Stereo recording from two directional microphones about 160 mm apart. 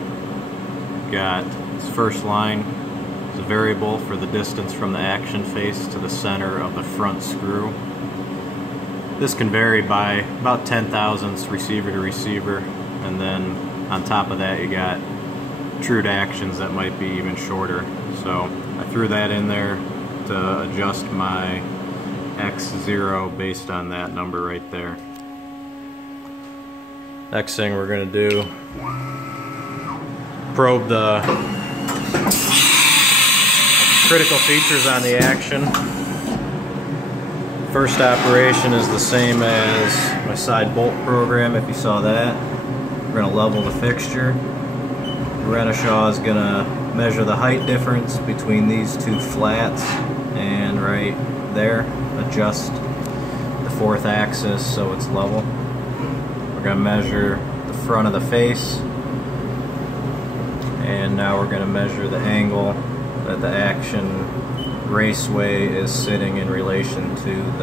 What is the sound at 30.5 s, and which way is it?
Speech, centre (ahead or behind).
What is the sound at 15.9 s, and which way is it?
Speech, 10° left (ahead or behind).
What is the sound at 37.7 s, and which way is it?
Speech, centre (ahead or behind).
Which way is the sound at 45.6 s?
Centre (ahead or behind).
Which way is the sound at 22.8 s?
5° left (ahead or behind).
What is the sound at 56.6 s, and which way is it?
Speech, 5° left (ahead or behind).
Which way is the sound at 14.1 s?
10° left (ahead or behind).